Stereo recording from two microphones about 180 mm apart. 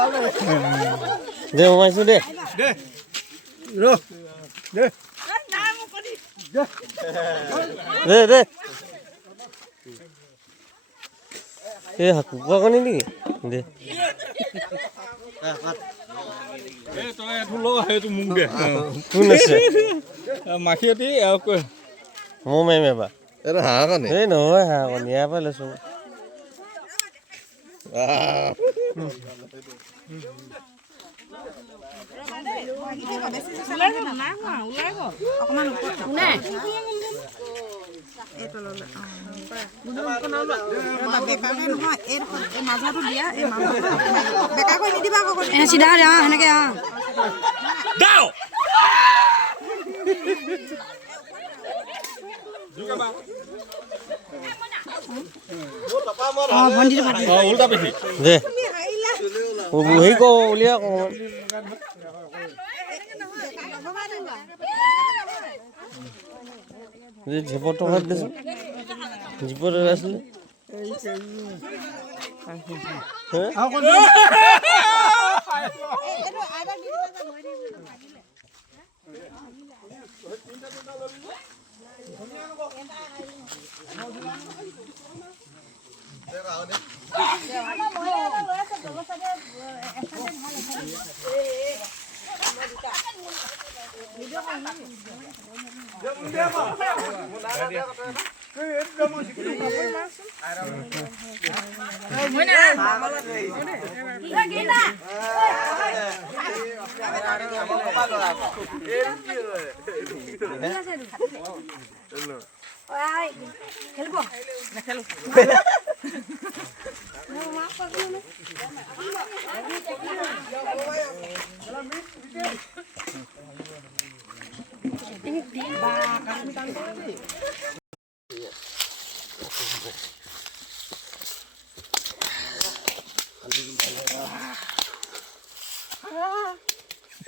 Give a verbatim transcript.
Deh mau masuk deh. Deh. Loh. Deh. Deh. Deh. Eh aku kan ini. Deh. Ah, mat. Eh to ya dulu ayo tu munggah. Punas ya. Makhir di aku. Mau main apa? Era ha kan ni. Eh no ha kan ya apa langsung. Ah. Oh, bandi tu mati. Oh, ulta pergi. Deh. Oh, buhi ko lihat ko. Deh, jepot tu hat deh. Jepot asli. Aku tu. খেলবো না খেলো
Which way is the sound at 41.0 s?
30° left (ahead or behind).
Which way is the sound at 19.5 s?
60° left (ahead or behind).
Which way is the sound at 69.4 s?
25° right (ahead or behind).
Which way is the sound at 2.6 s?
40° right (ahead or behind).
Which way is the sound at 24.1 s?
15° right (ahead or behind).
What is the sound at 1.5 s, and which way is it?
Speech, 20° right (ahead or behind).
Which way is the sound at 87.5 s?
5° left (ahead or behind).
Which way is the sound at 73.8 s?
35° right (ahead or behind).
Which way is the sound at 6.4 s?
30° left (ahead or behind).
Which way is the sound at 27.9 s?
40° right (ahead or behind).